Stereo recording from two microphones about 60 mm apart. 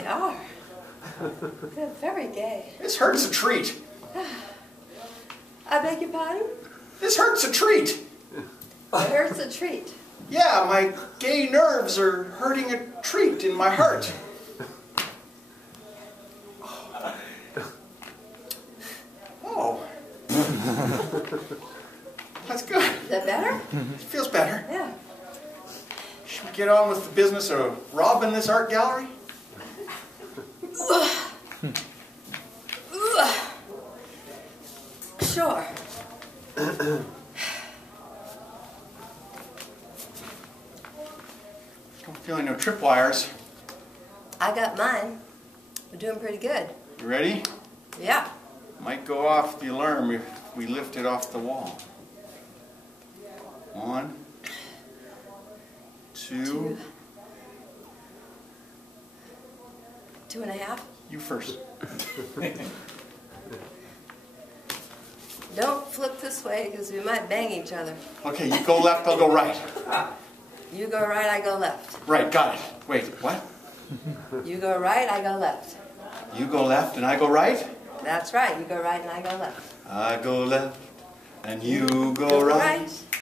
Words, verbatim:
They are. They're very gay. This hurts a treat. I beg your pardon? This hurts a treat. It hurts a treat. Yeah, my gay nerves are hurting a treat in my heart. Oh. That's good. Is that better? It feels better. Yeah. Should we get on with the business of robbing this art gallery? Sure. Don't feel any no tripwires. I got mine. We're doing pretty good. You ready? Yeah. Might go off the alarm if we lift it off the wall. One, two, two, two and a half. You first. Don't flip this way because we might bang each other. Okay, you go left, I'll go right. You go right, I go left. Right, got it. Wait, what? You go right, I go left. You go left and I go right? That's right, you go right and I go left. I go left and you go right. right.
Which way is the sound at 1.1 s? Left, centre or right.
Centre.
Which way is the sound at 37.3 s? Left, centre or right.
Centre.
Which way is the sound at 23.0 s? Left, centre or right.
Centre.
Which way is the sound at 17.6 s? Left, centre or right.
Left.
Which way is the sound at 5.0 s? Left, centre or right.
Centre.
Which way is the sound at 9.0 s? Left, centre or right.
Centre.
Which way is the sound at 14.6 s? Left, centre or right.
Left.